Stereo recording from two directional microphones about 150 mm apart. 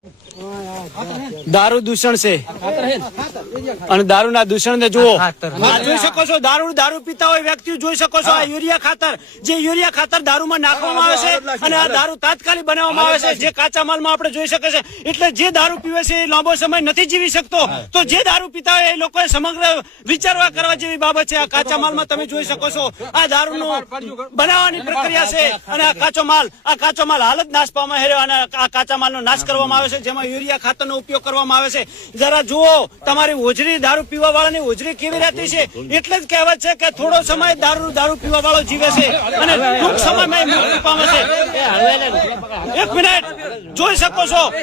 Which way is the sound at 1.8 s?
20° left (ahead or behind).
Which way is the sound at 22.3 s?
25° left (ahead or behind).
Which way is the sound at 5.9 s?
30° left (ahead or behind).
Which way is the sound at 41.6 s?
30° left (ahead or behind).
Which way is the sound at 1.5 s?
35° left (ahead or behind).